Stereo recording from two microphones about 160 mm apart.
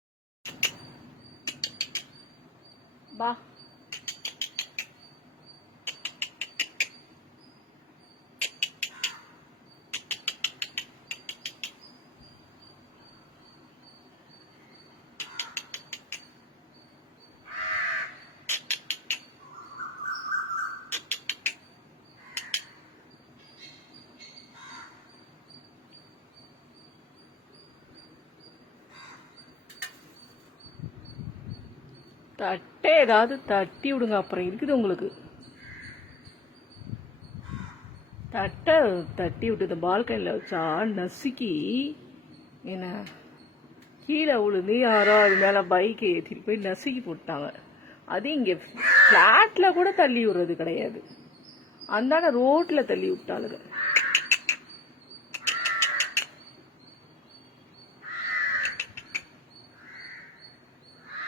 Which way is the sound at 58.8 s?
15° left (ahead or behind).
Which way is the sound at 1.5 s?
20° left (ahead or behind).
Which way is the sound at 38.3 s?
15° left (ahead or behind).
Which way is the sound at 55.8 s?
15° left (ahead or behind).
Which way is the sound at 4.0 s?
15° left (ahead or behind).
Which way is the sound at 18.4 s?
15° left (ahead or behind).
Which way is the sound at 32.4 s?
10° left (ahead or behind).